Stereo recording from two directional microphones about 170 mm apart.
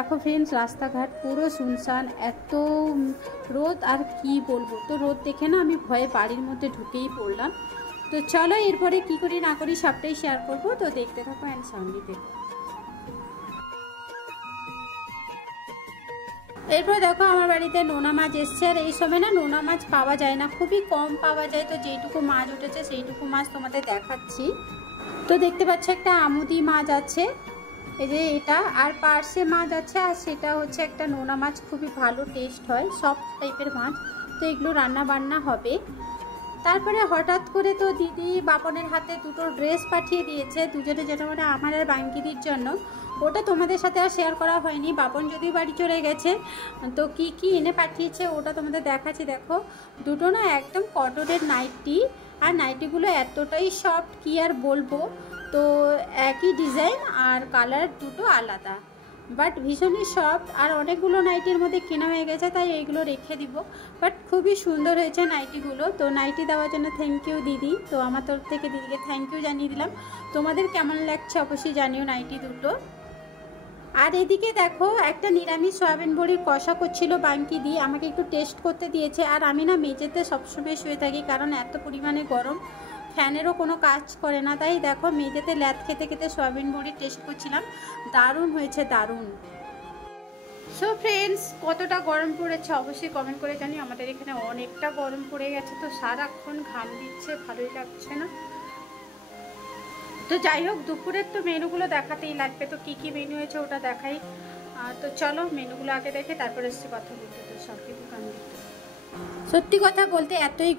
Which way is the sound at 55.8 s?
35° left (ahead or behind).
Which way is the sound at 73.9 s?
35° left (ahead or behind).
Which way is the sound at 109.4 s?
45° left (ahead or behind).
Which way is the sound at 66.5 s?
30° left (ahead or behind).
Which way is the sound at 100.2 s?
10° right (ahead or behind).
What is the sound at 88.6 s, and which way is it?
Speech, 35° left (ahead or behind).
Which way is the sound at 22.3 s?
35° left (ahead or behind).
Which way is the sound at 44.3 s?
30° left (ahead or behind).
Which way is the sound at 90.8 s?
Centre (ahead or behind).